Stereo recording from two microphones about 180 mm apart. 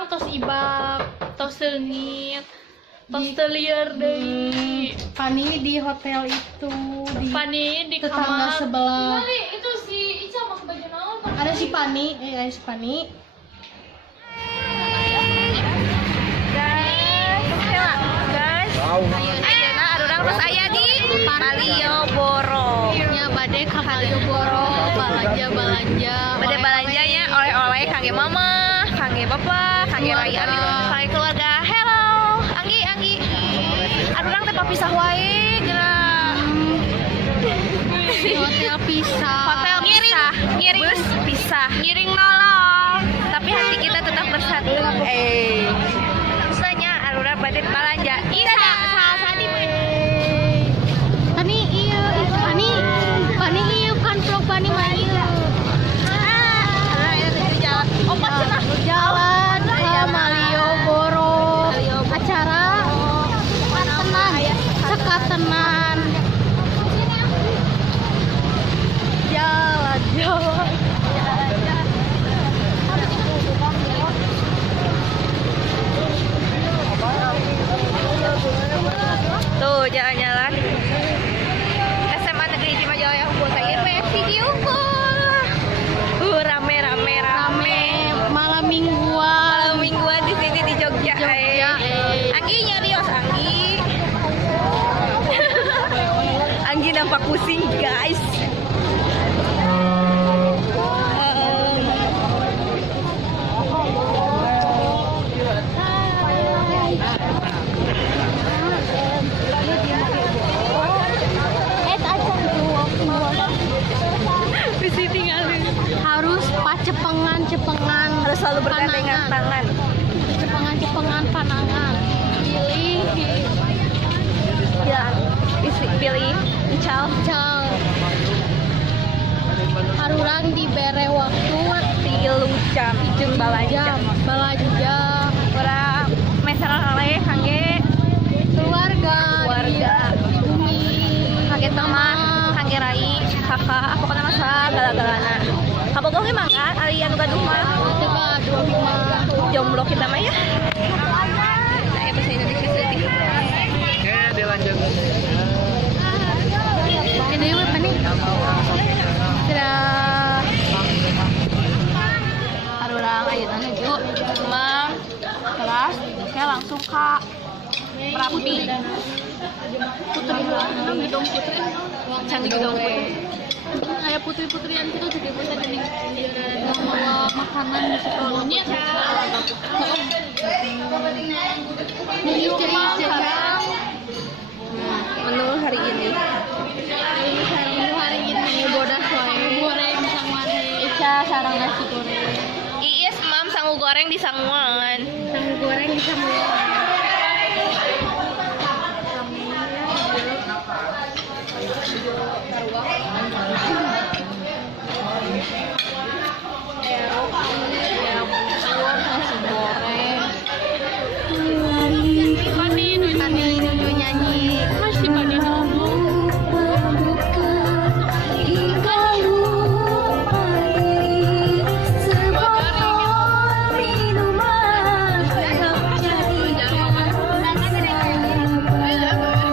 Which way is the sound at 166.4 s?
Centre (ahead or behind).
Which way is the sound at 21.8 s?
5° left (ahead or behind).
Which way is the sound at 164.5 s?
Centre (ahead or behind).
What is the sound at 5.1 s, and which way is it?
A woman's voice, 15° left (ahead or behind).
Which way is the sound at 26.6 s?
Centre (ahead or behind).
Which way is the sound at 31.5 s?
25° left (ahead or behind).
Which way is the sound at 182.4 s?
20° left (ahead or behind).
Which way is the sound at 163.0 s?
Centre (ahead or behind).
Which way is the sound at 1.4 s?
Centre (ahead or behind).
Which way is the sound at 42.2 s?
20° left (ahead or behind).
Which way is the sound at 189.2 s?
20° right (ahead or behind).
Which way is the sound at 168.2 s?
Centre (ahead or behind).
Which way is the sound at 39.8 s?
50° left (ahead or behind).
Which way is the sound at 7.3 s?
Centre (ahead or behind).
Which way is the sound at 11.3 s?
20° left (ahead or behind).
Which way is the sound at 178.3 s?
20° left (ahead or behind).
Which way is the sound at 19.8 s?
Centre (ahead or behind).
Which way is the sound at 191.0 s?
Centre (ahead or behind).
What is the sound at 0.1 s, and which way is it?
Music, 10° right (ahead or behind).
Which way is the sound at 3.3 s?
5° right (ahead or behind).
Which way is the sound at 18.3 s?
10° left (ahead or behind).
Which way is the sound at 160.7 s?
Centre (ahead or behind).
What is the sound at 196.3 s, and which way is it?
Crowd, centre (ahead or behind).